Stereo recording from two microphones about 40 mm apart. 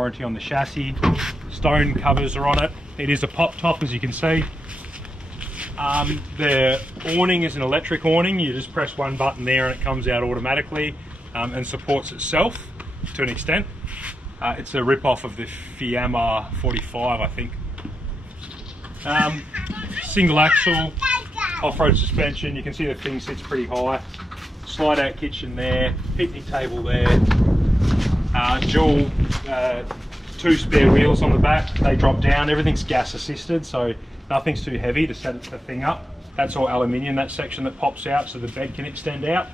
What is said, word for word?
Warranty on the chassis. Stone covers are on it. It is a pop top, as you can see. Um, the awning is an electric awning. You just press one button there and it comes out automatically um, and supports itself to an extent. Uh, it's a rip-off of the Fiamma forty-five, I think. Um, single axle, off-road suspension. You can see the thing sits pretty high. Slide out kitchen there, picnic table there. Uh, dual uh, two spare wheels on the back. They drop down. Everything's gas assisted, so nothing's too heavy to set the thing up. That's all aluminium, that section that pops out, so the bed can extend out.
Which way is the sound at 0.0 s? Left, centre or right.
Centre.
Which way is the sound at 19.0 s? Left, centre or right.
Right.